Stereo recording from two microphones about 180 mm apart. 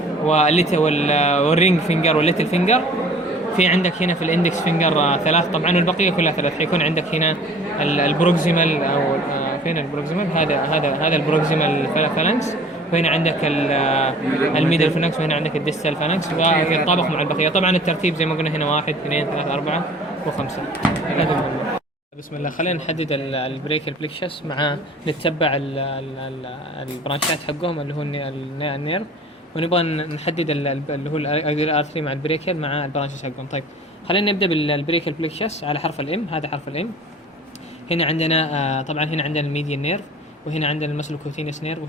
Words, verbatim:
والرينج فينجر والليتل فينجر. في عندك هنا في الاندكس فينجر ثلاث طبعا، والبقيه كلها ثلاث. حيكون عندك هنا البروكسيمال او فين البروكسيمال، هذا هذا هذا البروكسيمال فالانكس، وهنا عندك الميدل فالانكس، وهنا عندك الديستال فالانكس، وفي الطابق مع البقيه. طبعا الترتيب زي ما قلنا هنا واحد اثنين ثلاثة أربعة وخمسة. بسم الله، خلينا نحدد البريكل بليكشس مع نتبع البرانشات حقهم اللي هو النيرف، ونبغى نحدد اللي هو الار ثلاثة مع البريكل مع البرانشات حقهم. طيب خلينا نبدا بالبريكل بليكشس على حرف الام. هذا حرف الام. هنا عندنا طبعا هنا عندنا الميديان نيرف، وهنا عندنا المسلوكوتينس نيرف،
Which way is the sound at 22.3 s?
45° left (ahead or behind).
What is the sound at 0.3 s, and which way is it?
Speech, 40° left (ahead or behind).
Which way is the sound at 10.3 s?
45° left (ahead or behind).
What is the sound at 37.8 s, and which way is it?
A man's voice, 35° left (ahead or behind).